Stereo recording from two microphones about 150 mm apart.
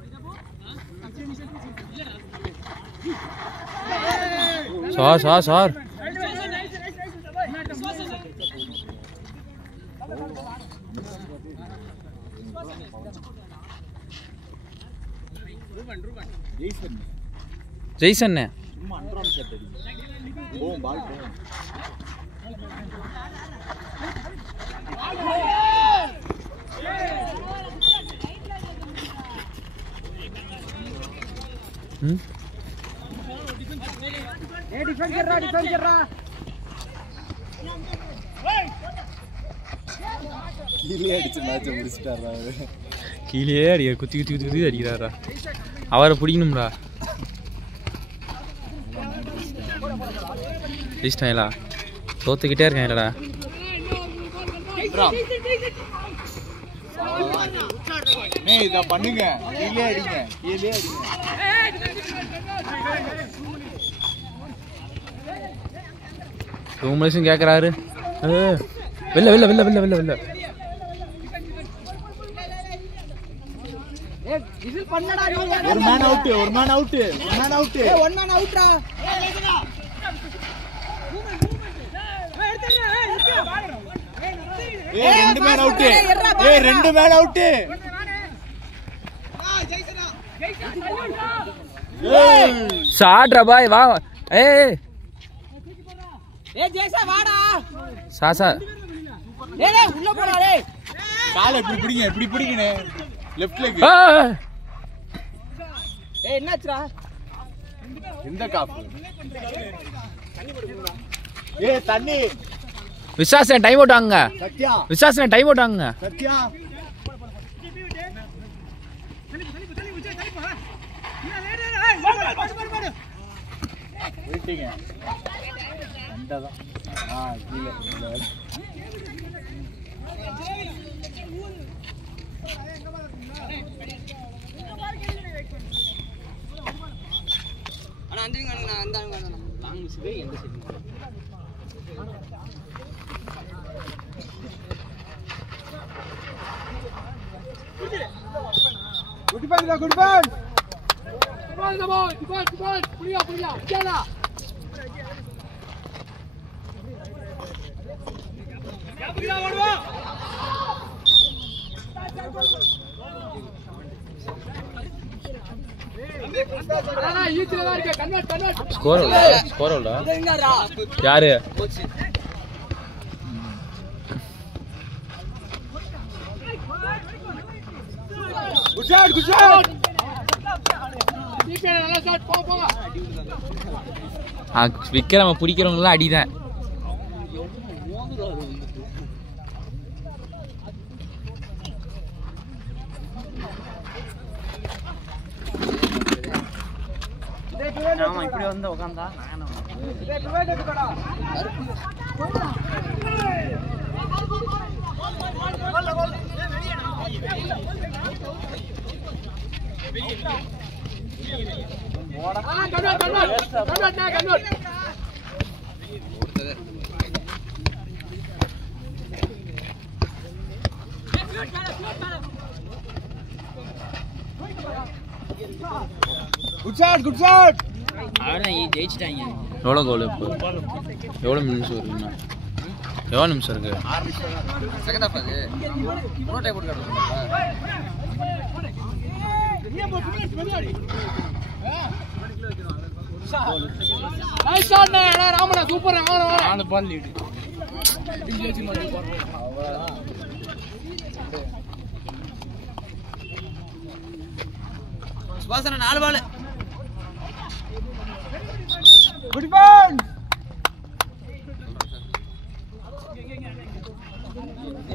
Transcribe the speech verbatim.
sir sir sir जैसन है हम्म a defend कर रहा डिफेंड कर रहा कीले அடிச்சு மேட்ச் முடிச்சிட்டாரா அவரு कीले அடிய குத்தி குத்தி குத்தி அடிக்குறாரா அவரை பிடிக்கணும்டா ஜெயிச்சிட்டாங்களா தோத்துக்கிட்டே இருக்காங்களடா ஏய் இத பண்ணுங்க कीले அடிங்க कीले அடிங்க ரூமேஷன் கேக்குறாரு வெல்ல வெல்ல வெல்ல வெல்ல வெல்ல வெல்ல ஏ விசில் பண்ணடா ஒரு மேன் அவுட் ஒரு மேன் அவுட் ஒரு மேன் அவுட் ஏ ஒன் மேன் அவுட்ரா ஏ ரெண்டு மேன் அவுட் ஏ ரெண்டு மேன் அவுட் ஆ ஜெயிச்சனா ஜெயிச்சனா சாட்ரா பாய் வா ஏ ए जैसा वाडा सासा ए ले उள்ள போடா டேய் காலை இப்படி பிடிங்க இப்படி பிடிங்கனே லெஃப்ட் லெக் ஏய் என்னாச்சுடா இந்த காப்பு ஏய் தண்ணி விசாசன் டைம் அவுட் ஆங்க சத்யா விசாசன் டைம் அவுட் ஆங்க சத்யா வெயிட்டிங் அண்டதான் ஆ கீழ அண்ணா அந்தங்க அண்ணா அந்தங்க அண்ணா லாங் மிஸ் டே எந்த சைடு குட் பால் குட் பால் பால் பால் பால் பால் புரியா புரியா கேளா क्या ओडवा அண்ணா ஈச்சில தான் இருக்கு கன்வர்ட் கன்வர்ட் ஸ்கோர் ஓடா ஸ்கோர் ஓடா எங்கடா யாரு குட் ஷாட் குட் ஷாட் டிபே நல்ல ஷாட் போ போ ஆ விக்ரம பிடிக்கிறவங்க எல்லாம் அடிதான் நாம இப்படி வந்து உட்கார்ந்தா நானே இதே டுவே எடுக்கடா கோல் கோல் ஏ வெளியடா ஓடா ஆ கன்வர்ட் கன்வர்ட் கன்வர்ட் நா convert ஓடுதே good shot good shot அவர்தான் ஈ ஜெயிச்சிட்டாங்க எவ்வளவு கோல் இப்போ எவ்வளவு நிமிஷம் இருக்குன்னா எவ்வளவு நிமிஷம் இருக்கு ஆறு நிமிஷம் செகண்ட் ஹாஃப் அது இன்னொரு டைம் போட்டு காட்டுறீங்களா நீ போடு மினிட்ஸ் வெளியாடி நைஸ் ஷாட் நே ராமனா சூப்பர் ஆன ஆன பால் லீட் ஜெயிச்சி மாதிரி அவ்வளவுதான் வாசன நாலு பால் குட் பால்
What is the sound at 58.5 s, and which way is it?
Speech, 50° right (ahead or behind).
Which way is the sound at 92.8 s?
10° left (ahead or behind).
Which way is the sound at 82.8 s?
75° right (ahead or behind).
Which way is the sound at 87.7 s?
10° left (ahead or behind).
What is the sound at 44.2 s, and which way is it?
Speech, 15° right (ahead or behind).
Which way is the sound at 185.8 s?
25° left (ahead or behind).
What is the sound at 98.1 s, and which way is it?
Speech, 20° left (ahead or behind).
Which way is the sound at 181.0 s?
60° right (ahead or behind).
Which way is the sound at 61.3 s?
15° left (ahead or behind).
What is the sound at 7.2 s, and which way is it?
Chatter, centre (ahead or behind).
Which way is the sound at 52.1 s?
5° left (ahead or behind).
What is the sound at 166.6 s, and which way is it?
Vehicle, 30° right (ahead or behind).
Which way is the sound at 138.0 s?
90° left.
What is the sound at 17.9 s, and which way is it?
Speech, centre (ahead or behind).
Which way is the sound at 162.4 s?
10° left (ahead or behind).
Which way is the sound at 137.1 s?
25° left (ahead or behind).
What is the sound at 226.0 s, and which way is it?
Speech, 40° right (ahead or behind).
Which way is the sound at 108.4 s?
20° right (ahead or behind).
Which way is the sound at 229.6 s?
30° left (ahead or behind).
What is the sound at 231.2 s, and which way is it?
Speech, 30° left (ahead or behind).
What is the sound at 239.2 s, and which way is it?
Vehicle, 45° right (ahead or behind).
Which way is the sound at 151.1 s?
20° right (ahead or behind).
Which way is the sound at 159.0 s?
15° left (ahead or behind).